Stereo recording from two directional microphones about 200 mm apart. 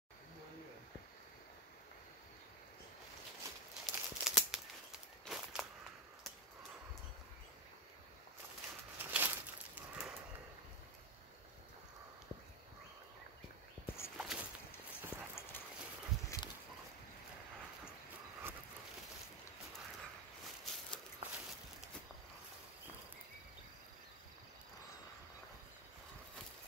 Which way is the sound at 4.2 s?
5° right (ahead or behind).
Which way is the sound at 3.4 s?
15° right (ahead or behind).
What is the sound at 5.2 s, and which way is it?
Walk, centre (ahead or behind).